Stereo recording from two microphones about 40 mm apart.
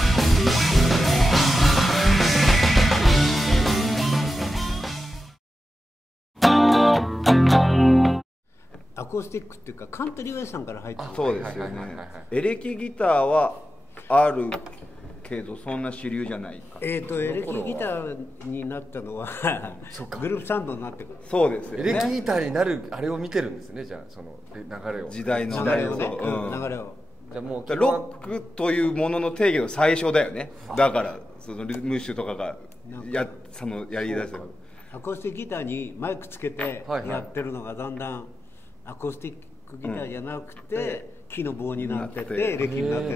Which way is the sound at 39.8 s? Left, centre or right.
Left.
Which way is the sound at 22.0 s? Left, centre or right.
Centre.